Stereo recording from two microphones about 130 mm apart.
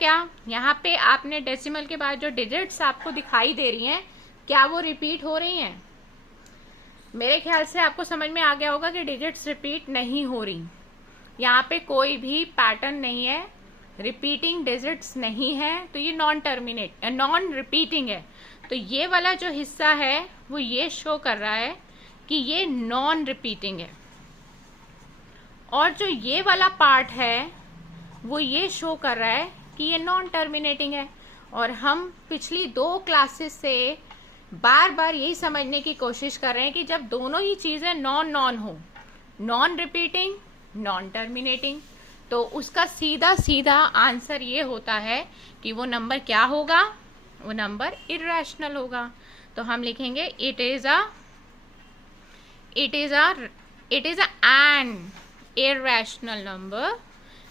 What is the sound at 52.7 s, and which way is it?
A woman's voice, centre (ahead or behind).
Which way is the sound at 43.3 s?
35° left (ahead or behind).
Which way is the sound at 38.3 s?
10° left (ahead or behind).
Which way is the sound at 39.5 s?
15° left (ahead or behind).